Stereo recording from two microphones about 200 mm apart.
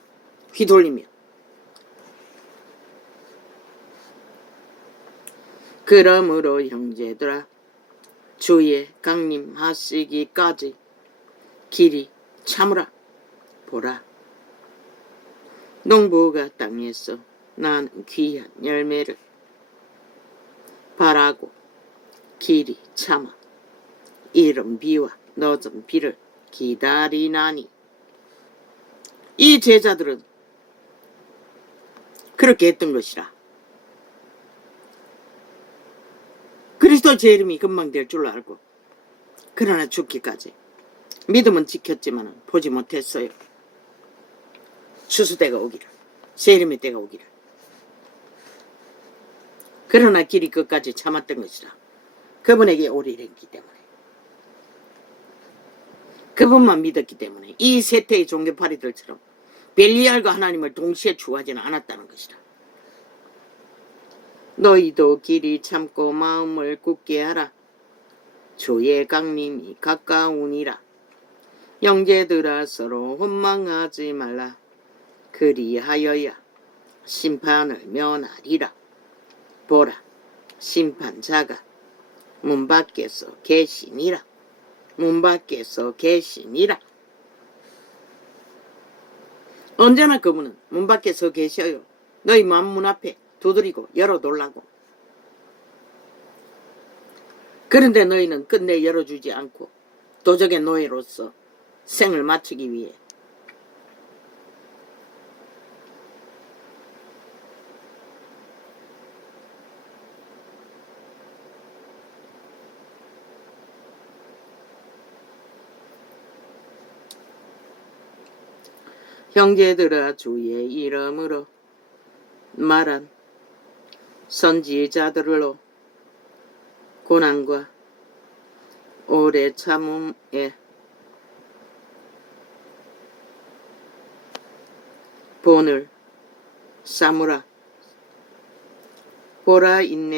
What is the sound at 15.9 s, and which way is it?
Speech, 45° left (ahead or behind).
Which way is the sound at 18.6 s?
90° left.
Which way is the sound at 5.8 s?
45° left (ahead or behind).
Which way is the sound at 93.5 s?
40° left (ahead or behind).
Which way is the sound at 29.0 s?
40° left (ahead or behind).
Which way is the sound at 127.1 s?
45° left (ahead or behind).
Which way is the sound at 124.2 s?
45° left (ahead or behind).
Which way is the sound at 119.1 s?
45° left (ahead or behind).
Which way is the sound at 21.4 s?
55° left (ahead or behind).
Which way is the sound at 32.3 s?
40° left (ahead or behind).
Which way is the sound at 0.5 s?
40° left (ahead or behind).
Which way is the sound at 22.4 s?
45° left (ahead or behind).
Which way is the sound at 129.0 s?
45° left (ahead or behind).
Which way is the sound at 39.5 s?
40° left (ahead or behind).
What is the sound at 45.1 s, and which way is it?
Speech, 40° left (ahead or behind).